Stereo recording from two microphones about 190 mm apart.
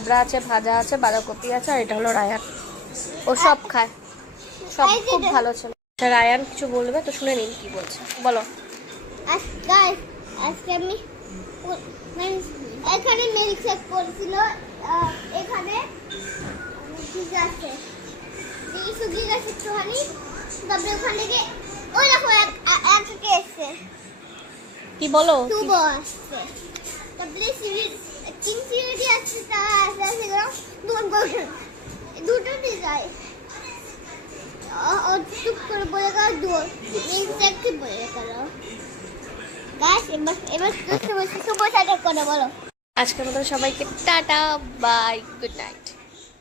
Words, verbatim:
আছে, ভাজা আছে, বাঁধাকপি আছে, আর এটা হলো রায়ান। ও সব খায়, সব খুব ভালো ছিল। রায়ান কিছু বলবে তো, শুনে নিন কি বলছে, বলো। আজকে আমি এখানে মিল্ক শেক করেছিল, এখানে কি আছে এই সুজি গাছ একটুখানি, তবে ওখান থেকে ওই দেখো এক থেকে এসছে। কি বলো? শুভ আসছে, তবে সিরিজ তিন সিরিজ আছে, তা আছে দুটো দুটো ডিজাইন और चुप कर बोलेगा दो मिल्क शेक की बोले करो गाइस। बस बस सुबह सुबह साढ़े करो बोलो। आज के मतलब सबाई के टाटा बाय गुड नाइट।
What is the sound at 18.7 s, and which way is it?
A child's voice, 20° right (ahead or behind).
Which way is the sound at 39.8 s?
30° right (ahead or behind).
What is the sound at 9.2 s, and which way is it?
A child's voice, 15° right (ahead or behind).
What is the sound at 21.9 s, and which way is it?
A child's voice, 20° right (ahead or behind).